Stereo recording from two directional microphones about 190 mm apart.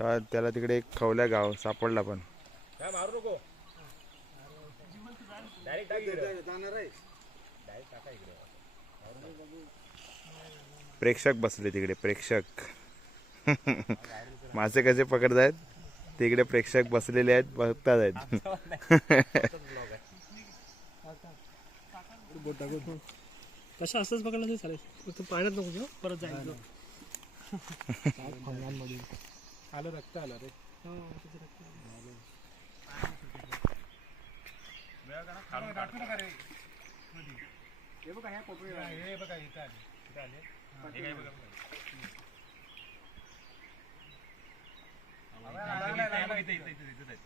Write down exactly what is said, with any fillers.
त्याला तिकडे एक खवल्या गाव सापडला पण मारू नको डायरेक्ट जाणार आहे डायरेक्ट टाका इकडे प्रेक्षक बसले तिकडे प्रेक्षक मासे कसे पकडतायत तिकडे प्रेक्षक बसलेले आहेत बघतात आहेत कशा असंच पकडलं तरी चालेल फक्त पाण्यात नको परत जायचं आलं रक्त आलं रे हे बघा ह्या कोपऱ्याला हे बघा इथं आले इथं आले हे काय बघा इथं इथं इथं इथं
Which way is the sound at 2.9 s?
65° right (ahead or behind).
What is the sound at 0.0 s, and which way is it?
Speech, centre (ahead or behind).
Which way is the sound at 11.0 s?
Centre (ahead or behind).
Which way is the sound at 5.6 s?
55° right (ahead or behind).